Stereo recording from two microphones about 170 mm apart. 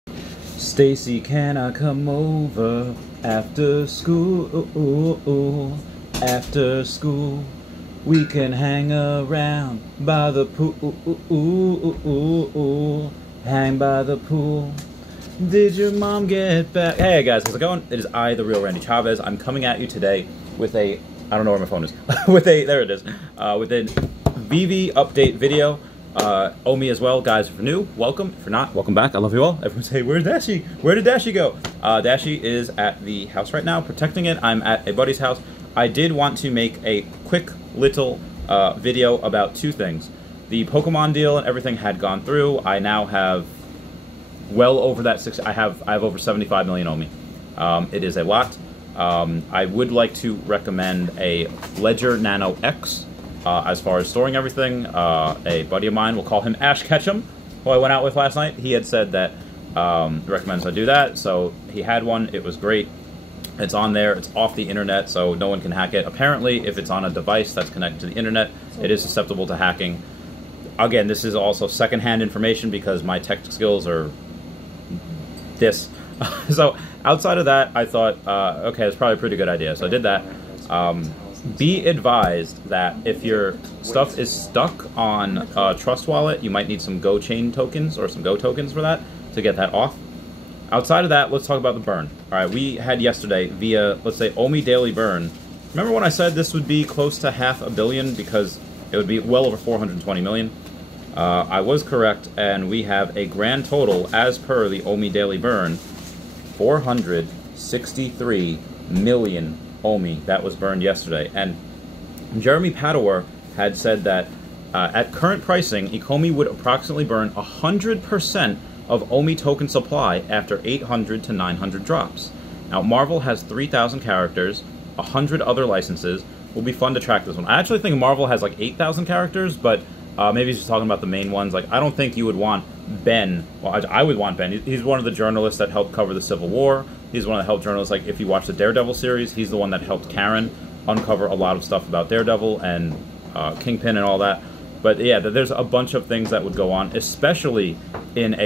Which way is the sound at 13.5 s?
25° right (ahead or behind).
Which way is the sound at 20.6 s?
25° right (ahead or behind).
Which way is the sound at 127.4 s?
5° right (ahead or behind).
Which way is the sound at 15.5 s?
20° right (ahead or behind).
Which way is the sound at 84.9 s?
10° right (ahead or behind).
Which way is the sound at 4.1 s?
30° right (ahead or behind).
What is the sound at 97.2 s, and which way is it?
Speech, 10° right (ahead or behind).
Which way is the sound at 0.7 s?
10° right (ahead or behind).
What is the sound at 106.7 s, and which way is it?
Speech, 15° right (ahead or behind).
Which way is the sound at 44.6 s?
10° right (ahead or behind).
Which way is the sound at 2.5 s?
20° right (ahead or behind).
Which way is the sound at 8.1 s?
20° right (ahead or behind).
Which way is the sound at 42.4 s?
5° right (ahead or behind).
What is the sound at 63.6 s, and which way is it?
Speech, 10° right (ahead or behind).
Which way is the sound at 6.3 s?
20° right (ahead or behind).